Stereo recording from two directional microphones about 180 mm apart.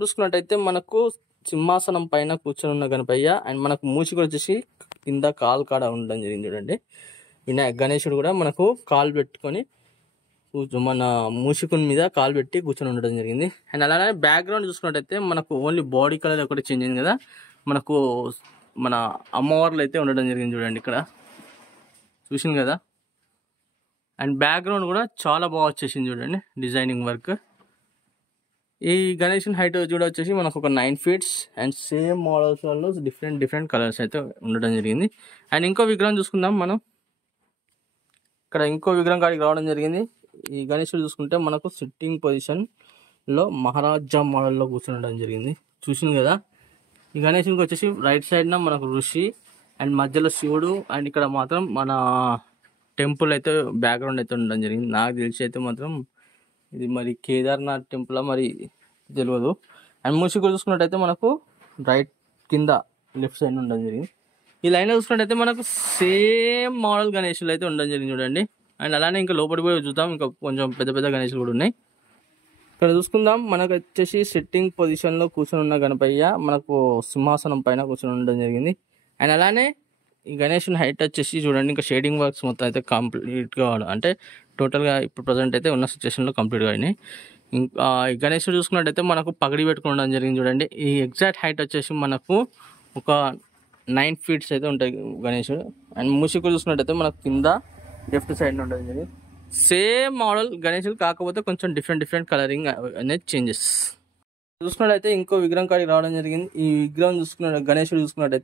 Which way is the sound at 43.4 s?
20° right (ahead or behind).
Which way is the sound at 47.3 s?
25° right (ahead or behind).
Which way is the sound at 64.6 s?
Centre (ahead or behind).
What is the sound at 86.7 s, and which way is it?
Speech, 10° left (ahead or behind).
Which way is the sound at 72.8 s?
20° right (ahead or behind).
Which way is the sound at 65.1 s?
5° left (ahead or behind).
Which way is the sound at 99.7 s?
Centre (ahead or behind).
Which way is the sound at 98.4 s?
5° left (ahead or behind).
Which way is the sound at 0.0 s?
20° left (ahead or behind).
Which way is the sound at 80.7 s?
5° right (ahead or behind).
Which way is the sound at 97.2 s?
20° right (ahead or behind).